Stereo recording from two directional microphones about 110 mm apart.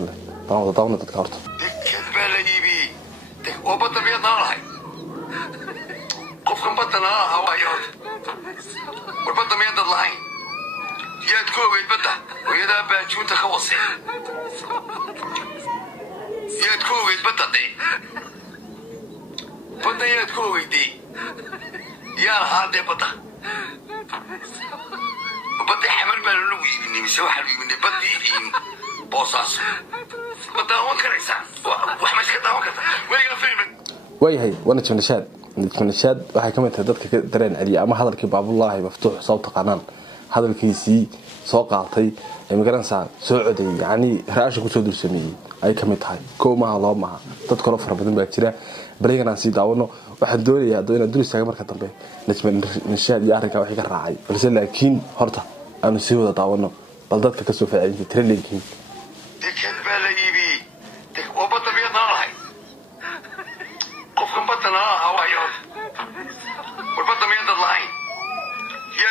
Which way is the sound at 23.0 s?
15° left (ahead or behind).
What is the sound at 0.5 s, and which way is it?
Speech, 35° right (ahead or behind).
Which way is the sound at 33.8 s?
40° right (ahead or behind).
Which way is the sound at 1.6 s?
30° left (ahead or behind).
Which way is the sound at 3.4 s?
15° left (ahead or behind).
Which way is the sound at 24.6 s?
15° left (ahead or behind).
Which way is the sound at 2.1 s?
15° left (ahead or behind).